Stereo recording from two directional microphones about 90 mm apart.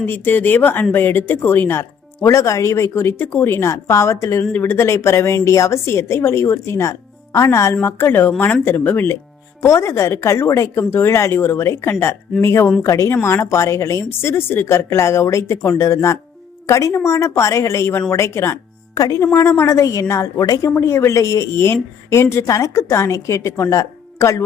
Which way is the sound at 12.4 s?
30° left (ahead or behind).